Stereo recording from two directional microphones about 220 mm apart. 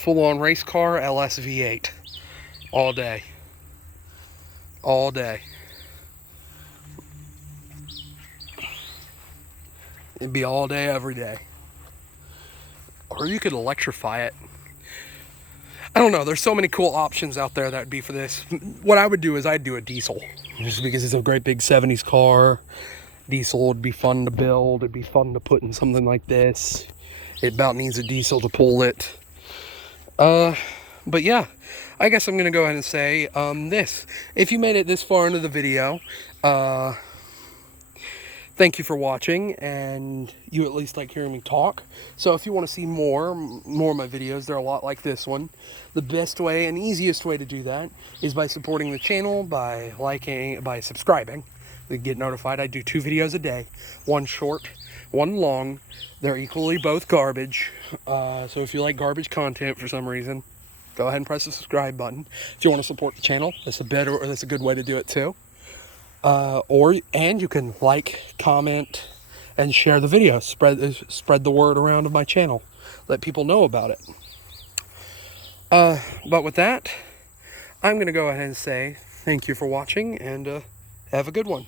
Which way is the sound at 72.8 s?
20° right (ahead or behind).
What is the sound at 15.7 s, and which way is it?
Speech, 5° right (ahead or behind).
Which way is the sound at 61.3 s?
5° right (ahead or behind).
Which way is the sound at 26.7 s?
25° right (ahead or behind).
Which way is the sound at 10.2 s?
15° right (ahead or behind).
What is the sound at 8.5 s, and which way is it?
Bird vocalization, 25° right (ahead or behind).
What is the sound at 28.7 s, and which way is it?
Speech, 10° right (ahead or behind).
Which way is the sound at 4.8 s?
10° right (ahead or behind).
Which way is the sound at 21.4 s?
35° right (ahead or behind).